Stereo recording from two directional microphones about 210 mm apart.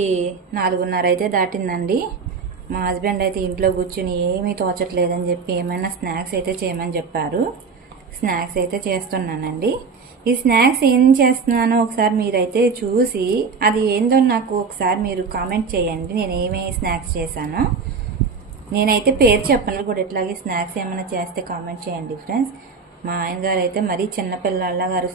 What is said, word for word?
నాలుగున్నర అయితే దాటిందండి. మా హస్బెండ్ అయితే ఇంట్లో కూర్చుని ఏమీ తోచట్లేదని చెప్పి ఏమైనా స్నాక్స్ అయితే చేయమని చెప్పారు. స్నాక్స్ అయితే చేస్తున్నానండి. ఈ స్నాక్స్ ఏం చేస్తున్నానో ఒకసారి మీరైతే చూసి అది ఏందో నాకు ఒకసారి మీరు కామెంట్ చేయండి. నేను ఏమేమి స్నాక్స్ చేశానో నేనైతే పేరు చెప్పను కూడా. ఇట్లాగే స్నాక్స్ ఏమైనా చేస్తే కామెంట్ చేయండి ఫ్రెండ్స్. మా ఆయన గారు అయితే మరీ చిన్నపిల్లలాగా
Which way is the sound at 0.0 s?
35° right (ahead or behind).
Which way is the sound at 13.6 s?
45° right (ahead or behind).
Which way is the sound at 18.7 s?
45° right (ahead or behind).